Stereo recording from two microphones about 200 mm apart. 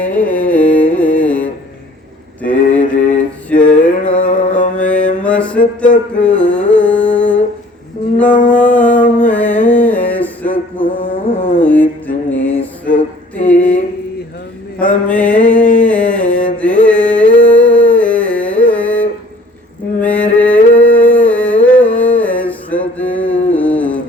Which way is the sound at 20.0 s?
5° left (ahead or behind).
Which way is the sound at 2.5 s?
40° left (ahead or behind).